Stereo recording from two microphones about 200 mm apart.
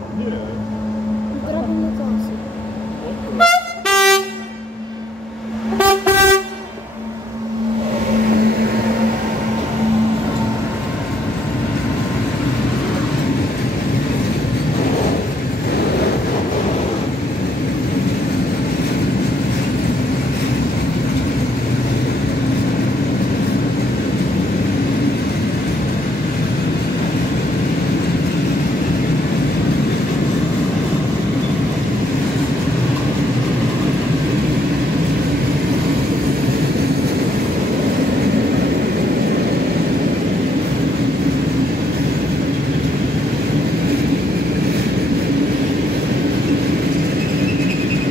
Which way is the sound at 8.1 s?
50° right (ahead or behind).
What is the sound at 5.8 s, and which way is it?
Vehicle, 10° right (ahead or behind).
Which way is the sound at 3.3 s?
5° left (ahead or behind).